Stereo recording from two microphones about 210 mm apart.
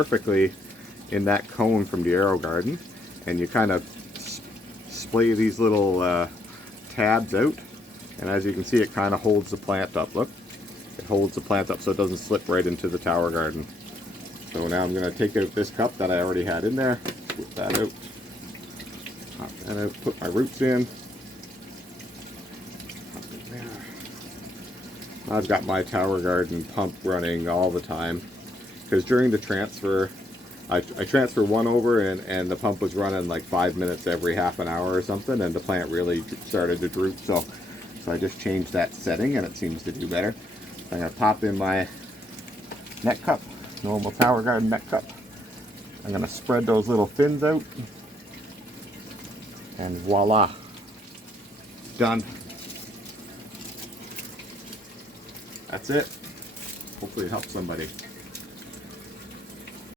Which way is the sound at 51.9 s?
Centre (ahead or behind).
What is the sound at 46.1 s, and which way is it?
Speech, 10° right (ahead or behind).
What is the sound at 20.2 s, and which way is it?
Speech, 15° right (ahead or behind).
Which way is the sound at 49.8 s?
25° right (ahead or behind).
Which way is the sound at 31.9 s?
Centre (ahead or behind).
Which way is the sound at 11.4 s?
5° right (ahead or behind).